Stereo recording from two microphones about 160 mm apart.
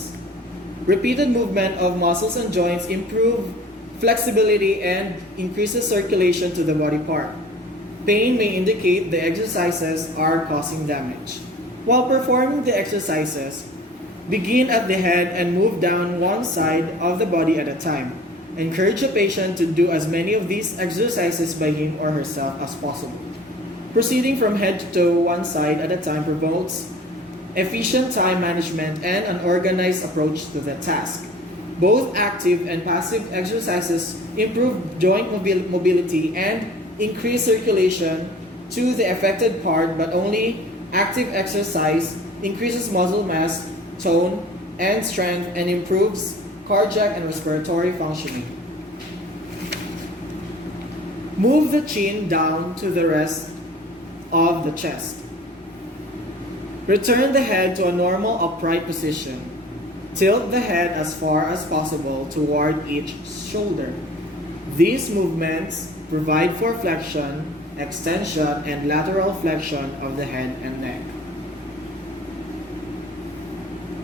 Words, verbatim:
Repeated movement of muscles and joints improve flexibility and increases circulation to the body part. Pain may indicate the exercises are causing damage. While performing the exercises, begin at the head and move down one side of the body at a time. Encourage the patient to do as many of these exercises by him or herself as possible. Proceeding from head to toe one side at a time promotes efficient time management and an organized approach to the task. Both active and passive exercises improve joint mobil- mobility and increase circulation to the affected part, but only active exercise increases muscle mass, tone, and strength and improves cardiac and respiratory functioning. Move the chin down to the rest of the chest. Return the head to a normal upright position. Tilt the head as far as possible toward each shoulder. These movements provide for flexion, extension, and lateral flexion of the head and neck.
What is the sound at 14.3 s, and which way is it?
Speech, 65° right (ahead or behind).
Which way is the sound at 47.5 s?
70° right (ahead or behind).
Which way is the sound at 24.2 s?
65° right (ahead or behind).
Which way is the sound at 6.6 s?
55° right (ahead or behind).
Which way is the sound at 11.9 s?
75° right (ahead or behind).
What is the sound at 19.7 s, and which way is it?
Speech, 60° right (ahead or behind).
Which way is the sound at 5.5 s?
70° right (ahead or behind).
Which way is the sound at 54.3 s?
60° right (ahead or behind).